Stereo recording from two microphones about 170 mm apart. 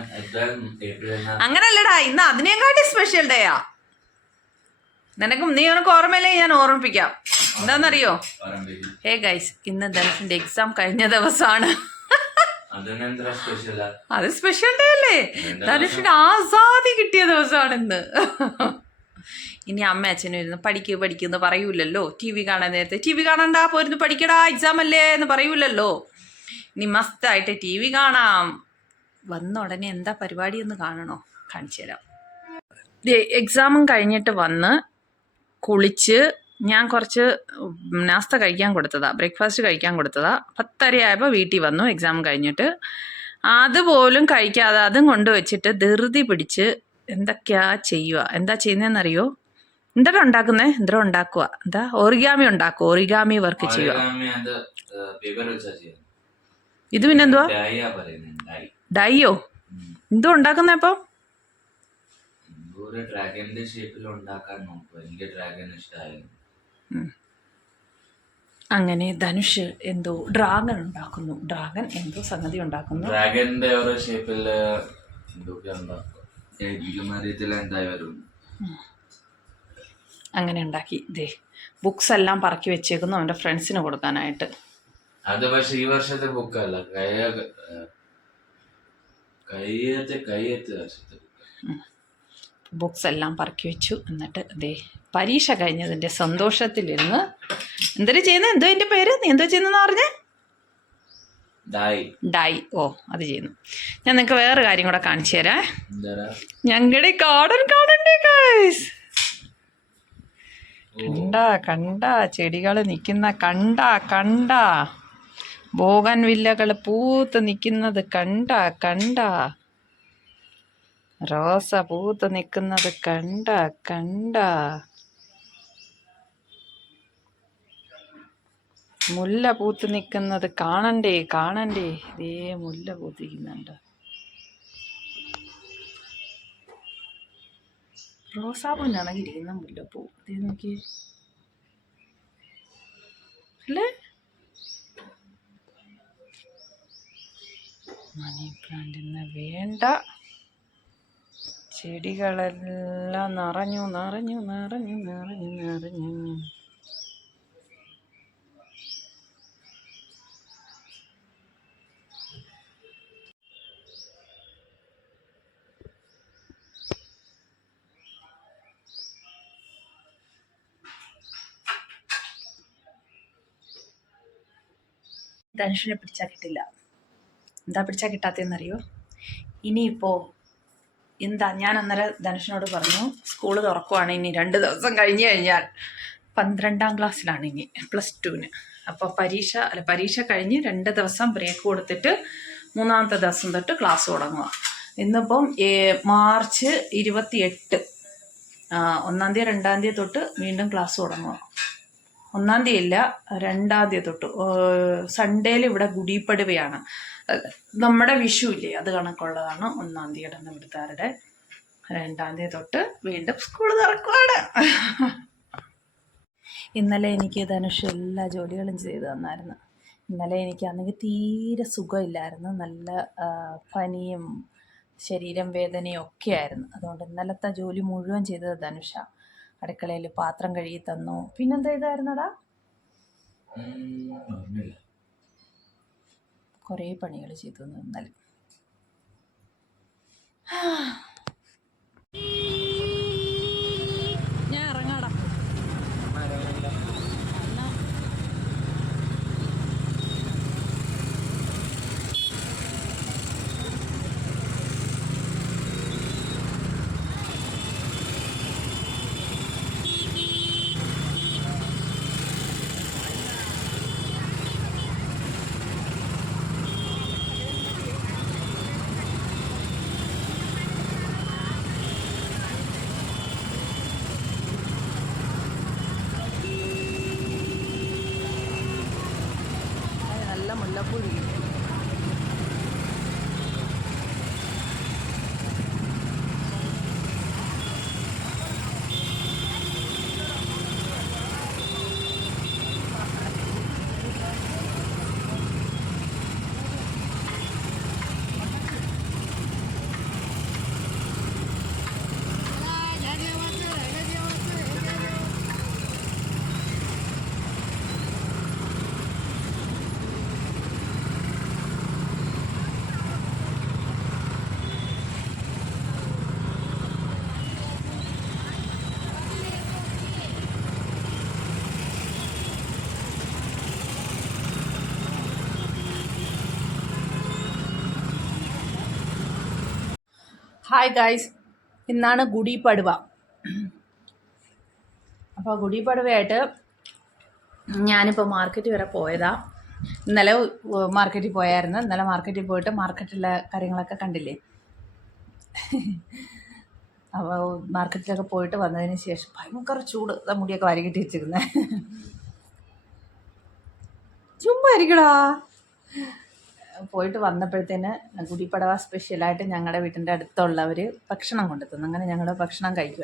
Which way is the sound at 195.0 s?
5° left (ahead or behind).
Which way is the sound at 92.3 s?
10° right (ahead or behind).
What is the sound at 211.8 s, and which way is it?
Speech, 5° right (ahead or behind).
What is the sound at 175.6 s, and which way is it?
Speech, 10° right (ahead or behind).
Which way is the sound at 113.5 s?
5° right (ahead or behind).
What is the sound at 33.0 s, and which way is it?
Speech, 15° right (ahead or behind).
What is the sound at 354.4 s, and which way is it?
Speech, 10° right (ahead or behind).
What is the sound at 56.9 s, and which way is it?
Speech, 15° right (ahead or behind).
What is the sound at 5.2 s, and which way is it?
Speech, 5° right (ahead or behind).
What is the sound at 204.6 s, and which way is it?
Speech, 5° left (ahead or behind).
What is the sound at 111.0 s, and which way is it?
Speech, 10° right (ahead or behind).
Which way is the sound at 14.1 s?
5° right (ahead or behind).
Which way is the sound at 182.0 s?
20° right (ahead or behind).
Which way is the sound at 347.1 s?
5° right (ahead or behind).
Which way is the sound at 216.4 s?
Centre (ahead or behind).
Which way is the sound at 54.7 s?
15° right (ahead or behind).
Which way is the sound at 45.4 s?
20° right (ahead or behind).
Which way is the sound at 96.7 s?
30° right (ahead or behind).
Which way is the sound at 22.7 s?
5° right (ahead or behind).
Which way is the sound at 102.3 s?
15° right (ahead or behind).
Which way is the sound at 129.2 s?
5° right (ahead or behind).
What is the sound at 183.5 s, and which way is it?
A woman's voice, centre (ahead or behind).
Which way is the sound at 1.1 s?
Centre (ahead or behind).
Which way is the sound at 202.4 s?
5° left (ahead or behind).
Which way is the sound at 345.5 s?
20° right (ahead or behind).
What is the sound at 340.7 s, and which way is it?
Speech, 5° left (ahead or behind).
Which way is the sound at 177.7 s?
5° right (ahead or behind).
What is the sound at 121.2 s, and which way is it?
Speech, 5° right (ahead or behind).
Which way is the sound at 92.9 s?
10° right (ahead or behind).